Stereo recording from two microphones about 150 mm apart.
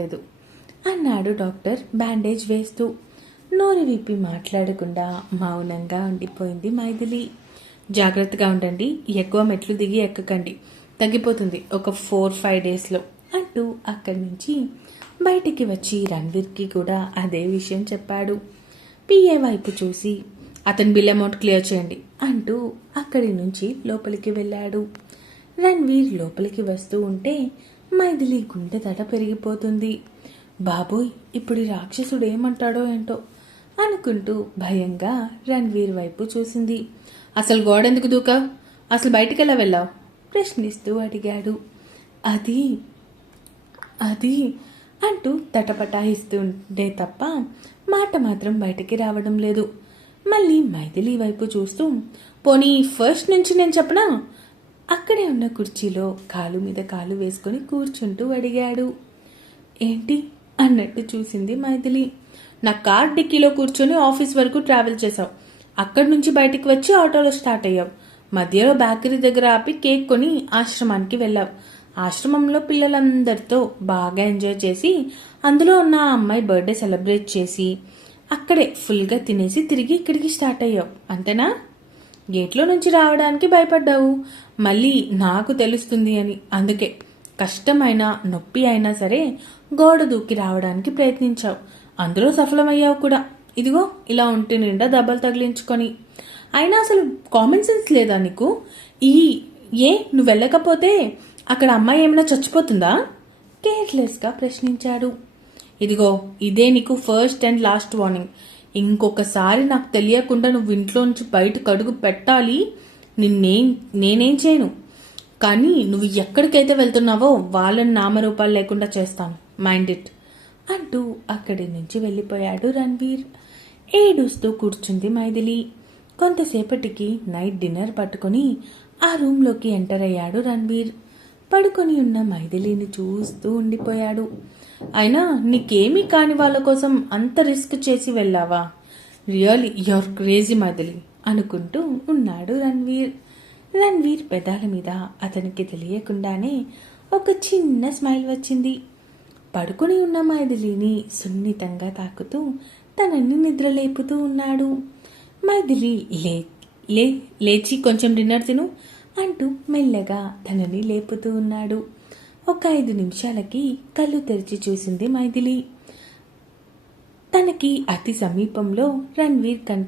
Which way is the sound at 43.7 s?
25° right (ahead or behind).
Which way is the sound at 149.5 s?
30° right (ahead or behind).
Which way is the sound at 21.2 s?
35° right (ahead or behind).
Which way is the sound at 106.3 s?
35° right (ahead or behind).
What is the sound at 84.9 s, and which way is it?
A woman's voice, 30° right (ahead or behind).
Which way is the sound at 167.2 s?
35° right (ahead or behind).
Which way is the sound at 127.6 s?
35° right (ahead or behind).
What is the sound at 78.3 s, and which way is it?
Speech, 30° right (ahead or behind).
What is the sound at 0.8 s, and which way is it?
A woman's voice, 30° right (ahead or behind).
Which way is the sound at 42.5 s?
30° right (ahead or behind).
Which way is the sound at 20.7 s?
30° right (ahead or behind).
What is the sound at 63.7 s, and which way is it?
Speech, 35° right (ahead or behind).